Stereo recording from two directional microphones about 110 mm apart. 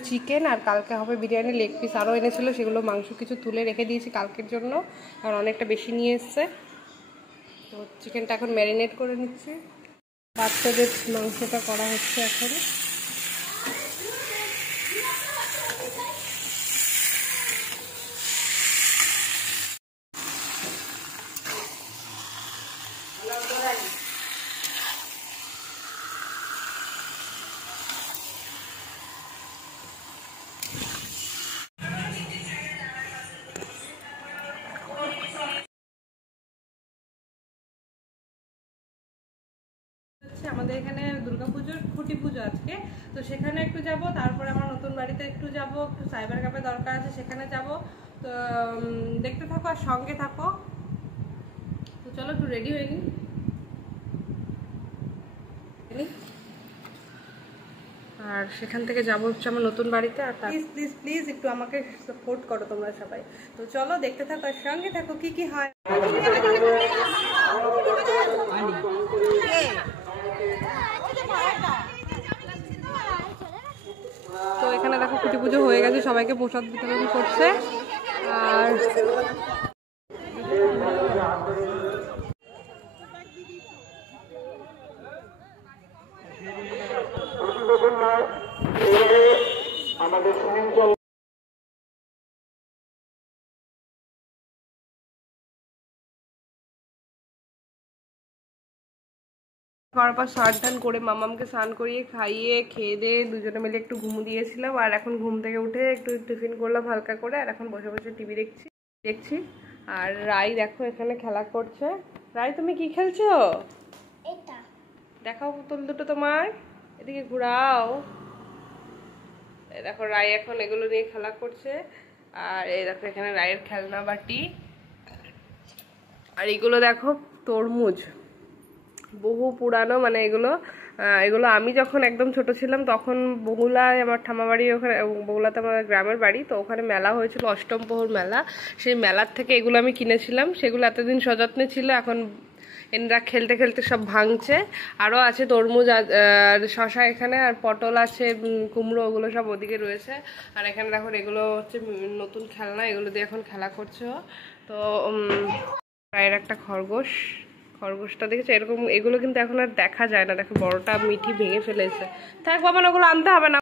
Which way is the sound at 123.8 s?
15° left (ahead or behind).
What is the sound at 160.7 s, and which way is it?
Speech, 5° right (ahead or behind).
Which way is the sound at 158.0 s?
25° right (ahead or behind).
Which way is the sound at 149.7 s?
Centre (ahead or behind).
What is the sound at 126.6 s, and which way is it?
Speech, 20° right (ahead or behind).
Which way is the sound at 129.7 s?
20° right (ahead or behind).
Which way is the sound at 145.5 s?
45° right (ahead or behind).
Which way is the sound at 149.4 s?
10° right (ahead or behind).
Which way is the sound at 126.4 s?
5° right (ahead or behind).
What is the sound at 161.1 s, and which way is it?
A woman's voice, 40° right (ahead or behind).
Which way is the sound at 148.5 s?
20° right (ahead or behind).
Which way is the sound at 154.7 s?
20° right (ahead or behind).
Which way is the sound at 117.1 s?
5° right (ahead or behind).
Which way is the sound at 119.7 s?
5° right (ahead or behind).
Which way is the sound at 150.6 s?
15° left (ahead or behind).